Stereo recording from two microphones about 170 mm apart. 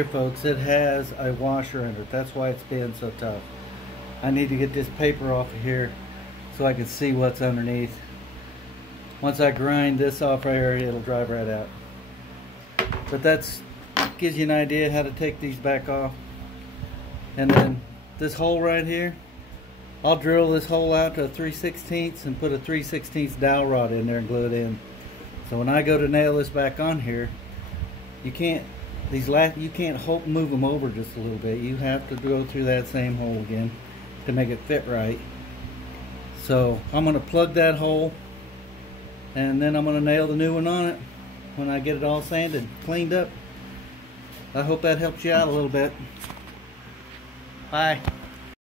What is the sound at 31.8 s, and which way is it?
Speech, 60° left (ahead or behind).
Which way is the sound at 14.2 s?
50° left (ahead or behind).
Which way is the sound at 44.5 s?
70° left (ahead or behind).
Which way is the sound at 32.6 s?
60° left (ahead or behind).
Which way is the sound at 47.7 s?
5° left (ahead or behind).